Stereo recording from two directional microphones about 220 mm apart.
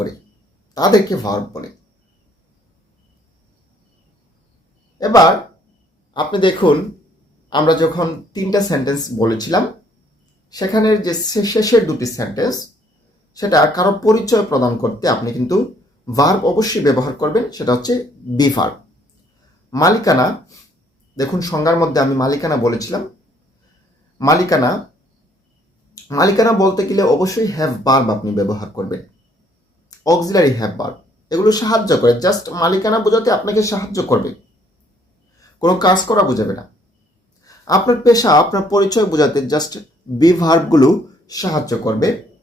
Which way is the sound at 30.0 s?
15° left (ahead or behind).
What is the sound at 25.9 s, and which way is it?
Speech, 15° left (ahead or behind).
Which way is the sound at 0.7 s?
15° left (ahead or behind).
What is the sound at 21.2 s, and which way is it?
Speech, 15° left (ahead or behind).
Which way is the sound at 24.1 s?
15° left (ahead or behind).